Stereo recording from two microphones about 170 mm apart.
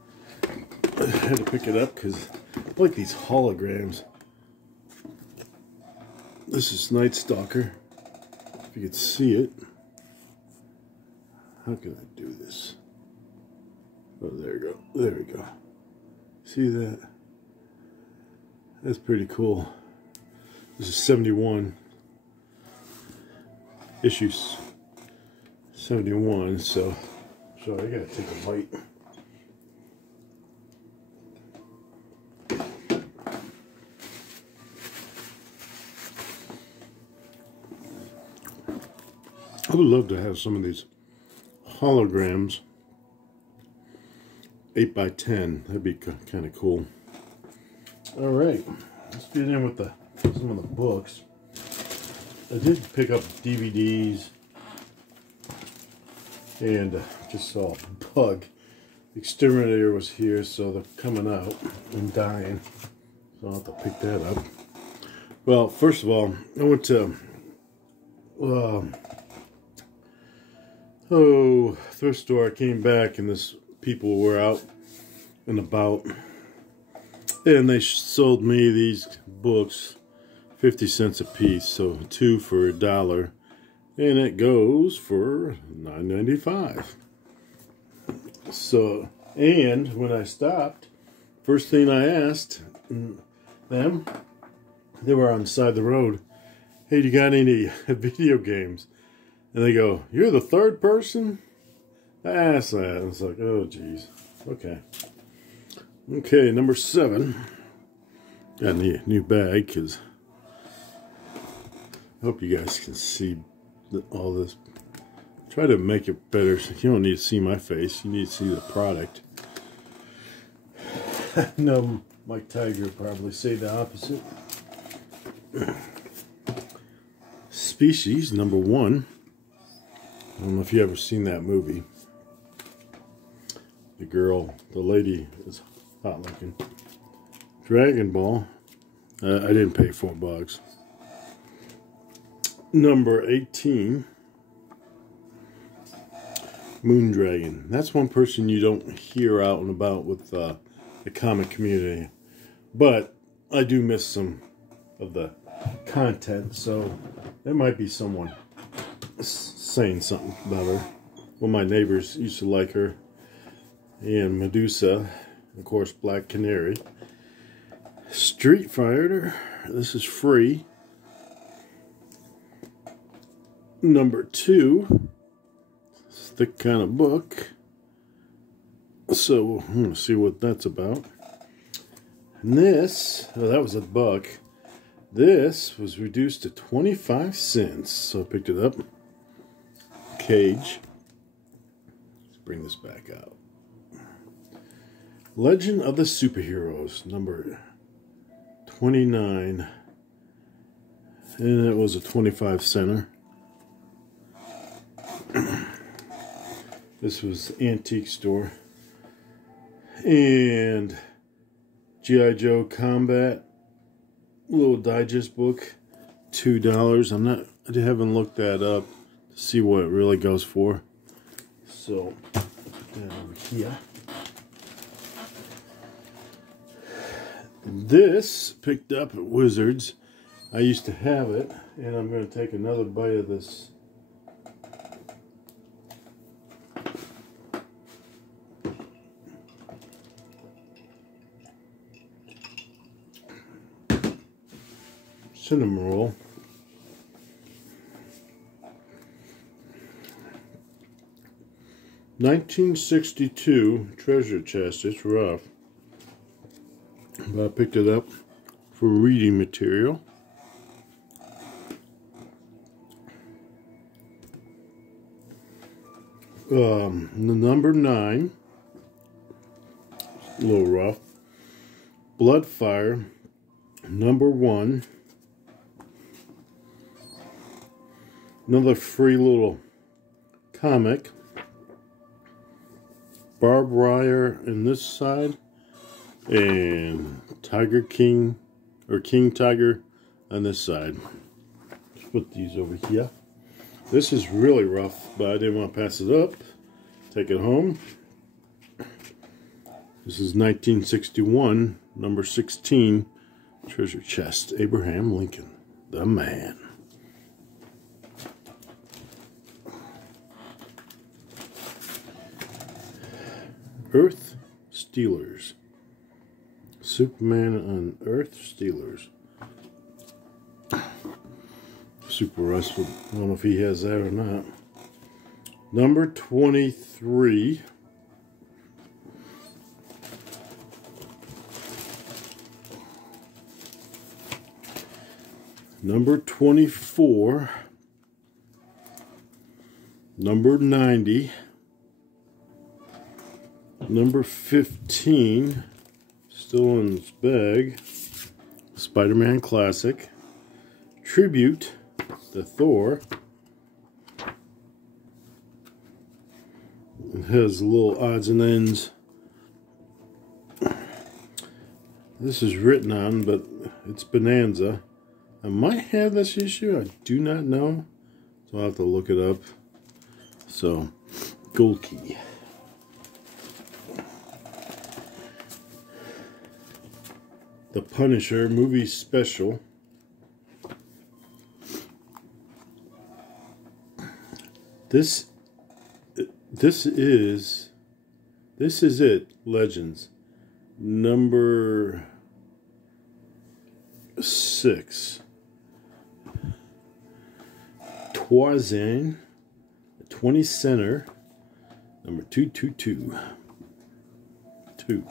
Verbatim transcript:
I had to pick it up because I like these holograms. This is Night Stalker. If you could see it. How can I do this? Oh, there we go. There we go. See that? That's pretty cool. This is seventy-one. Issues seventy-one, so sorry, I gotta take a bite. I would love to have some of these holograms, eight by ten. That'd be kind of cool. All right, let's get in with the some of the books. I did pick up D V Ds and uh, just saw a bug. The Exterminator was here, so they're coming out and dying. So I'll have to pick that up. Well, first of all, I went to uh, oh thrift store. I came back and this people were out and about, and they sold me these books. fifty cents a piece, so two for a dollar, and it goes for nine ninety-five. So, and when I stopped, first thing I asked them, they were on the side of the road, hey, you got any video games? And they go, you're the third person? I asked that. I was like, oh, geez. Okay. Okay, number seven. Got a new bag, because I hope you guys can see all this. Try to make it better. You don't need to see my face. You need to see the product. No, Mike Tiger would probably say the opposite. Species, number one. I don't know if you ever seen that movie. The girl, the lady is hot looking. Dragon Ball. Uh, I didn't pay four bucks. Number eighteen, Moondragon. That's one person you don't hear out and about with uh, the comic community. But I do miss some of the content, so there might be someone saying something about her. Well, my neighbors used to like her. And Medusa, of course, Black Canary. Street Fighter. This is free. Number two, it's a thick kind of book, so I'm going to see what that's about. And this, oh, that was a buck. This was reduced to twenty-five cents, so I picked it up. Cage. Let's bring this back out. Legend of the Superheroes, number twenty-nine, and it was a twenty-five center. This was antique store. And G I Joe Combat little digest book, two dollars. I'm not, I haven't looked that up to see what it really goes for. So, put that over here. This picked up at Wizards. I used to have it, and I'm going to take another bite of this cinnamon roll. nineteen sixty-two treasure chest. It's rough, but I picked it up for reading material. Um, the number nine, a little rough. Bloodfire, number one. Another free little comic. Barbed Wire in this side, and Tiger King, or King Tiger on this side. Let's put these over here. This is really rough, but I didn't want to pass it up. Take it home. This is nineteen sixty-one, number sixteen, treasure chest. Abraham Lincoln, the man. Earth Stealers. Superman on Earth Stealers. Super Russ, I don't know if he has that or not. Number twenty-three. Number twenty-four. Number ninety. Number fifteen. Still in its bag. Spider-Man Classic. Tribute to Thor. It has little odds and ends. This is written on, but it's Bonanza. I might have this issue. I do not know. So I'll have to look it up. So, Gold Key. The Punisher movie special. This, this is, this is it, Legends, number six. Tarzan, twenty center, number two two two. Two.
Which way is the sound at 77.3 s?
60° left (ahead or behind).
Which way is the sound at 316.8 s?
50° left (ahead or behind).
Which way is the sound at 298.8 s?
55° left (ahead or behind).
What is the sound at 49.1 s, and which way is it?
Speech, 65° left (ahead or behind).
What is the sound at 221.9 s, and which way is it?
Speech, 65° left (ahead or behind).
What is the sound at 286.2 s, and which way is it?
Speech, 45° left (ahead or behind).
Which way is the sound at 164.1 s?
60° left (ahead or behind).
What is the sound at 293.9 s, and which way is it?
Speech, 65° left (ahead or behind).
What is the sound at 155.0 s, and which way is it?
Speech, 65° left (ahead or behind).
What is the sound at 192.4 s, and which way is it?
Speech, 50° left (ahead or behind).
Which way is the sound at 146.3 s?
45° left (ahead or behind).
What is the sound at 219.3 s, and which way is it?
Speech, 50° left (ahead or behind).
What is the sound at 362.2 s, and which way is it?
Speech, 50° left (ahead or behind).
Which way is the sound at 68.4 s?
60° left (ahead or behind).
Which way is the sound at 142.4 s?
65° left (ahead or behind).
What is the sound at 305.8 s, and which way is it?
Speech, 50° left (ahead or behind).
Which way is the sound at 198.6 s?
60° left (ahead or behind).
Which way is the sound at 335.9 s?
45° left (ahead or behind).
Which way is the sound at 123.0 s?
65° left (ahead or behind).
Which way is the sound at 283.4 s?
50° left (ahead or behind).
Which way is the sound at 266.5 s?
55° left (ahead or behind).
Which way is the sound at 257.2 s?
55° left (ahead or behind).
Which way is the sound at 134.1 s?
65° left (ahead or behind).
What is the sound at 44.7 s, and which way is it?
Speech, 45° left (ahead or behind).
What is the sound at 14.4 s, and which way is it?
Speech, 30° left (ahead or behind).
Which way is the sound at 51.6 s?
35° left (ahead or behind).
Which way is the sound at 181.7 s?
65° left (ahead or behind).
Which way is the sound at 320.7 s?
50° left (ahead or behind).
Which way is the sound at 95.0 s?
65° left (ahead or behind).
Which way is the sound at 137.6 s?
55° left (ahead or behind).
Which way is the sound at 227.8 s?
65° left (ahead or behind).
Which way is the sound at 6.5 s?
50° left (ahead or behind).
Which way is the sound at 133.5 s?
65° left (ahead or behind).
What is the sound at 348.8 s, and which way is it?
Speech, 55° left (ahead or behind).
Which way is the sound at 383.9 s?
60° left (ahead or behind).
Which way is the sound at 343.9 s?
50° left (ahead or behind).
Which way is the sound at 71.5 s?
60° left (ahead or behind).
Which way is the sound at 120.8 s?
70° left (ahead or behind).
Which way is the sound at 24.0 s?
45° left (ahead or behind).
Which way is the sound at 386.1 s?
50° left (ahead or behind).